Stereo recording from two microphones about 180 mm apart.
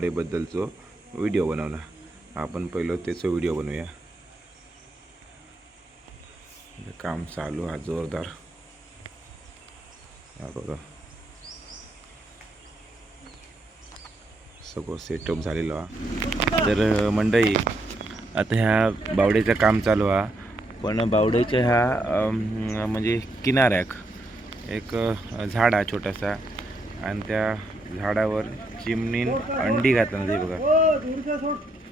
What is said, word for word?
बद्दलचो video बनवला. आपण पहिलं त्याचा व्हिडिओ बनवूया. काम चालू आहे जोरदार. बघा सगळं सेटअप झालेलं आहे. तर मंडळी आता ह्या बावड्याचं काम चालू आहे. पण बावड्याच्या ह्या म्हणजे किनाऱ्याक एक झाड आहे छोटासा आणि त्या झाडावर चिमणीन अंडी घातली बघा.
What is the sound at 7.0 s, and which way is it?
Speech, 5° left (ahead or behind).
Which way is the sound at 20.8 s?
25° left (ahead or behind).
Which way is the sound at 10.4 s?
10° right (ahead or behind).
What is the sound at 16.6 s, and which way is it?
Speech, centre (ahead or behind).